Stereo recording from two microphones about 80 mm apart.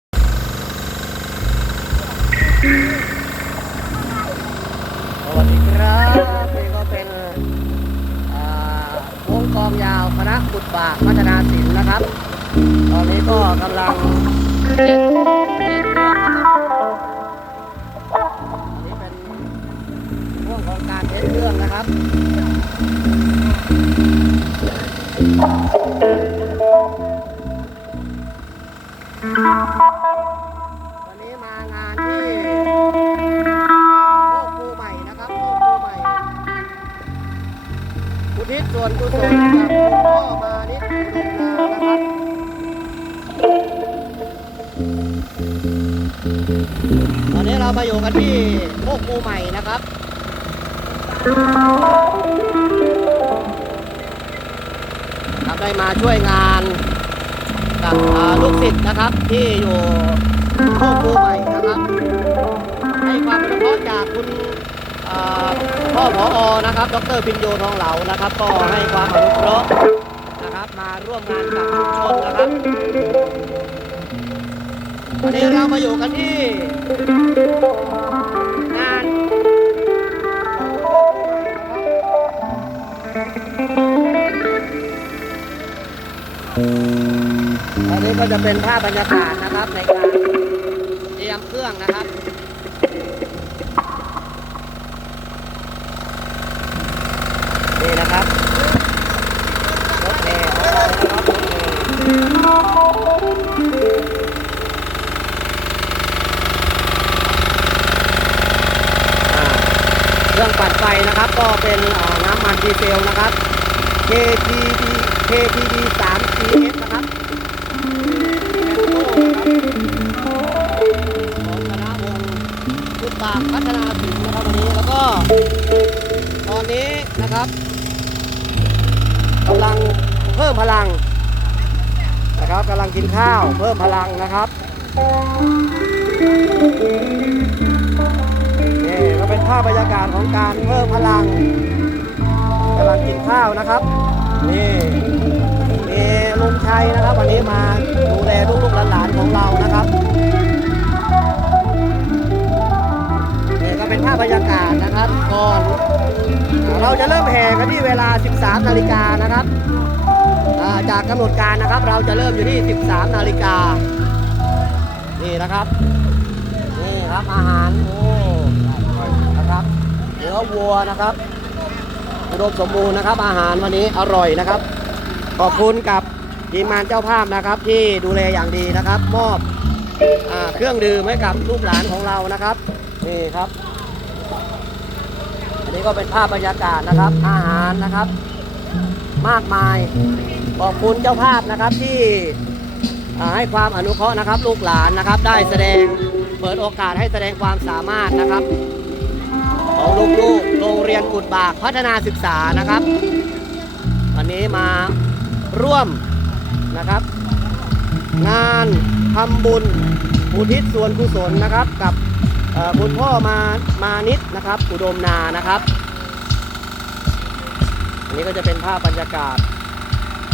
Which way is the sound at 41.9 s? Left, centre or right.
Centre.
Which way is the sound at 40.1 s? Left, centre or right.
Right.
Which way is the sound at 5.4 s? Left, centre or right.
Right.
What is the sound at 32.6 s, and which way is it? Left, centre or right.
Music, centre.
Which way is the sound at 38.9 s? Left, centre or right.
Centre.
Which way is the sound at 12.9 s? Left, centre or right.
Right.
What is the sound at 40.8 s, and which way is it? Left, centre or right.
Music, centre.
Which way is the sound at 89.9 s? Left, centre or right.
Centre.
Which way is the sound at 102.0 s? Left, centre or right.
Left.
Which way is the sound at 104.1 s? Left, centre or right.
Centre.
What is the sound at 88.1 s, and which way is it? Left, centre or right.
Speech, right.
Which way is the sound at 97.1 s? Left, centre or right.
Right.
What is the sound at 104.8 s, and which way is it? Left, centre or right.
Jackhammer, centre.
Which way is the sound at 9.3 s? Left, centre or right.
Right.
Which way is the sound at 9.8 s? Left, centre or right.
Right.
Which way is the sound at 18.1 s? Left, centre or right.
Right.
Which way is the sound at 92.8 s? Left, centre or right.
Right.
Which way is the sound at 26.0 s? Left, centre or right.
Right.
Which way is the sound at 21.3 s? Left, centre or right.
Right.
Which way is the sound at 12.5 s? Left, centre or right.
Centre.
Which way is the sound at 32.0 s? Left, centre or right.
Right.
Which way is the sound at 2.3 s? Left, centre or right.
Centre.